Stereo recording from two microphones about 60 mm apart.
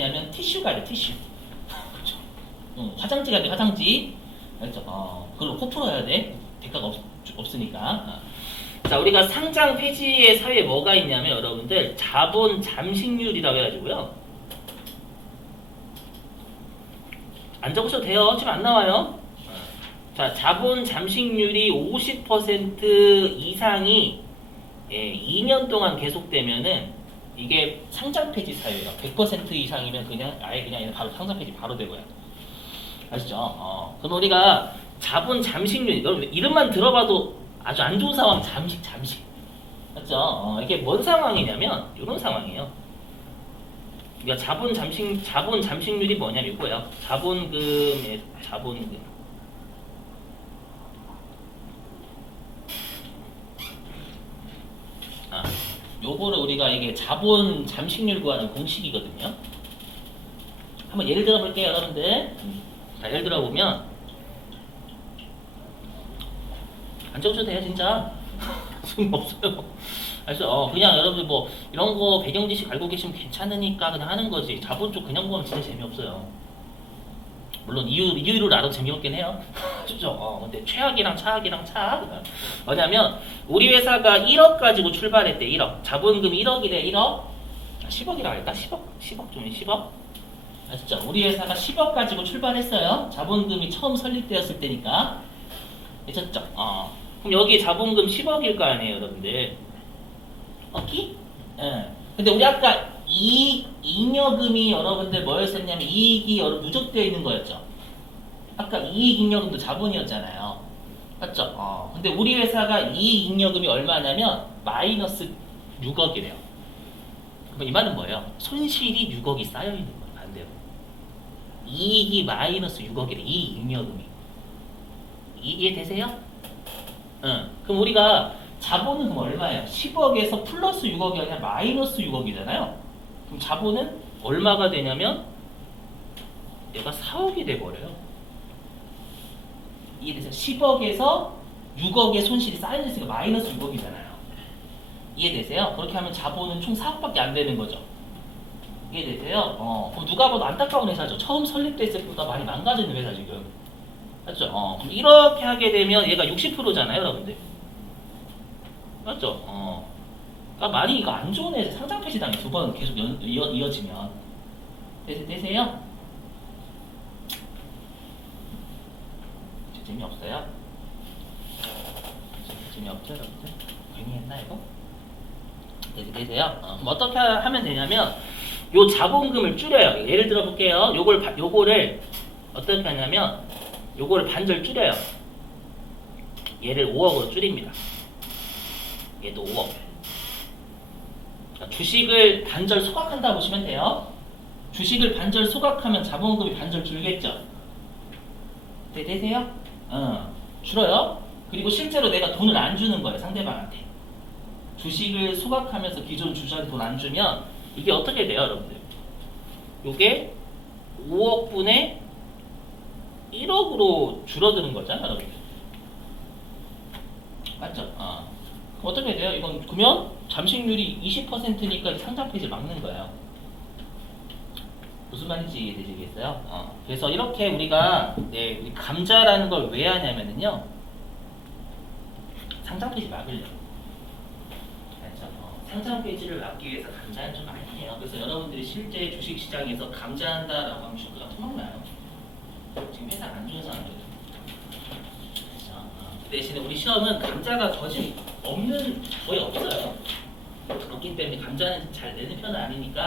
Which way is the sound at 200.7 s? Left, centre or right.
Left.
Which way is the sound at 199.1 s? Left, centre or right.
Centre.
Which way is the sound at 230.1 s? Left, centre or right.
Centre.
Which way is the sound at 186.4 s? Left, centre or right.
Left.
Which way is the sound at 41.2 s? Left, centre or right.
Centre.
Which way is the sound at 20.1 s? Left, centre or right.
Left.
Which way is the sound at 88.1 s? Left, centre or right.
Left.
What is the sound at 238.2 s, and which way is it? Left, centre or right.
Speech, centre.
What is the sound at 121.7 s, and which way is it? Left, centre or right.
A woman's voice, centre.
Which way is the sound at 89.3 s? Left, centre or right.
Left.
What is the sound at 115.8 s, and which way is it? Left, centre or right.
A woman's voice, centre.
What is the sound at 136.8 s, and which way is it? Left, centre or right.
A woman's voice, centre.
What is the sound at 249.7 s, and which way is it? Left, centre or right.
Speech, centre.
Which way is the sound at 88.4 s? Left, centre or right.
Left.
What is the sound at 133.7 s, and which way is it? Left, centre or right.
A woman's voice, centre.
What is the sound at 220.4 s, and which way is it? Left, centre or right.
A woman's voice, centre.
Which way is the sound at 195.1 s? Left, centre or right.
Left.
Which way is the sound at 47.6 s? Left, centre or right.
Left.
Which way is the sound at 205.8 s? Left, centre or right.
Left.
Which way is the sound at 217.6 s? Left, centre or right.
Left.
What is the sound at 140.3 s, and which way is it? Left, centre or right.
Speech, left.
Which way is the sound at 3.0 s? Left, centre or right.
Left.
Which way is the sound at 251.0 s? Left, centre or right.
Centre.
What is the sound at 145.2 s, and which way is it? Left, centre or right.
Speech, left.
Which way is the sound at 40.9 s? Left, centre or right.
Left.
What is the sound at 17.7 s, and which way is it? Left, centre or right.
A man's voice, left.